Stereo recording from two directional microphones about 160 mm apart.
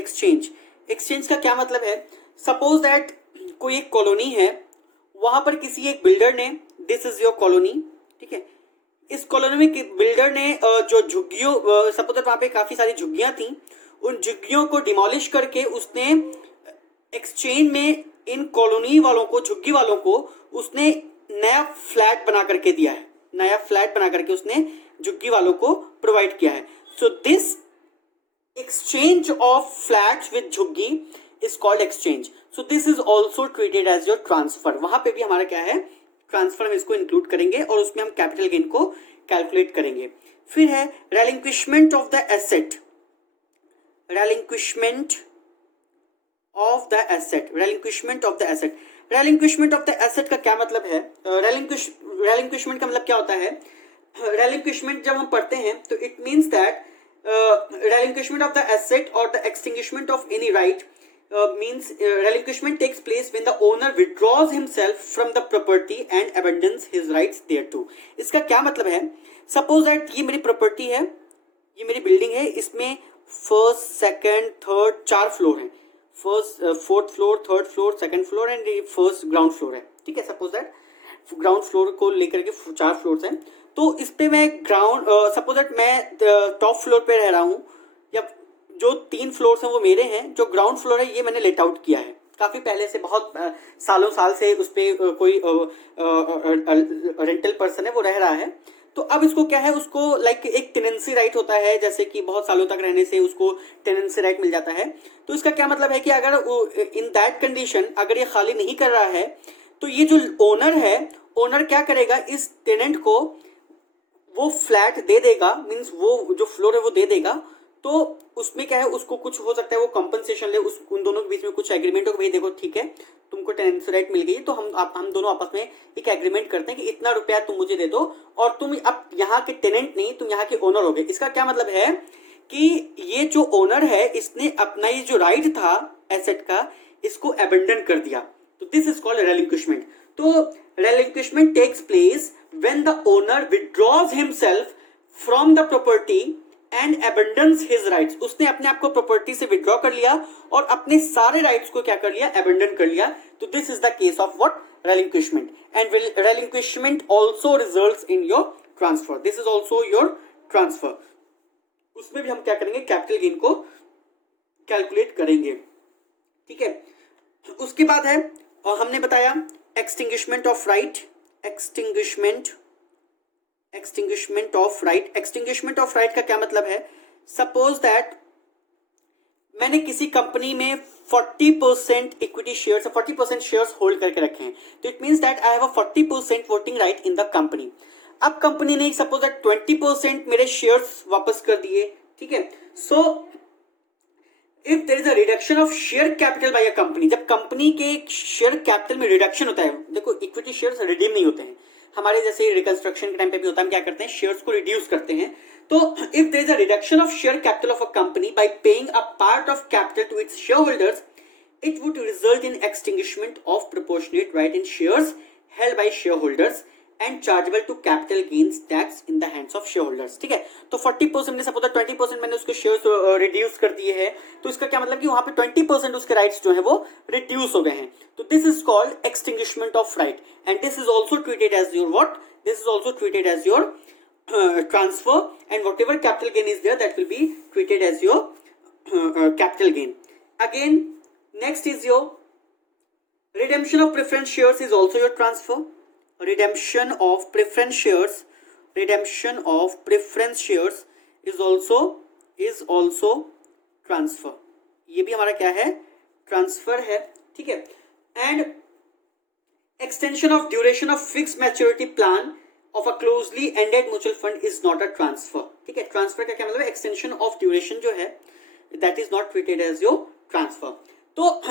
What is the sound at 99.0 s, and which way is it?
Speech, 40° left (ahead or behind).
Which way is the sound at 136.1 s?
40° left (ahead or behind).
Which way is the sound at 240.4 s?
65° left (ahead or behind).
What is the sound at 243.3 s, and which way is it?
Speech, 85° left.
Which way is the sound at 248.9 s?
60° left (ahead or behind).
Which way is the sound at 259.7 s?
55° left (ahead or behind).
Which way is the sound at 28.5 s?
30° left (ahead or behind).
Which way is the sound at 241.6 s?
90° left.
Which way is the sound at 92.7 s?
25° left (ahead or behind).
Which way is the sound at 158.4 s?
50° left (ahead or behind).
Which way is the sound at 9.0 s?
45° left (ahead or behind).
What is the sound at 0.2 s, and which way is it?
A woman's voice, 55° left (ahead or behind).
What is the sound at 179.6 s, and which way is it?
A woman's voice, 30° left (ahead or behind).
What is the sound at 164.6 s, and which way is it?
Speech, 55° left (ahead or behind).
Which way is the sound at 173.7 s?
55° left (ahead or behind).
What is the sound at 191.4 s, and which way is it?
Speech, 55° left (ahead or behind).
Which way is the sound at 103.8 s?
20° left (ahead or behind).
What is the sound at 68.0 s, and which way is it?
Speech, 40° left (ahead or behind).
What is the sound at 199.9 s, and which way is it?
Speech, 35° left (ahead or behind).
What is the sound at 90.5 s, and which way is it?
Speech, 40° left (ahead or behind).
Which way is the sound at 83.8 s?
40° left (ahead or behind).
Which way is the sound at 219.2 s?
40° left (ahead or behind).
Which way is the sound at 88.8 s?
40° left (ahead or behind).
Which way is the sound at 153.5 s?
30° left (ahead or behind).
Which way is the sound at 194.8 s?
60° left (ahead or behind).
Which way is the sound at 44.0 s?
50° left (ahead or behind).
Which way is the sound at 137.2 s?
55° left (ahead or behind).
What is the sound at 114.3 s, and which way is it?
Speech, 25° left (ahead or behind).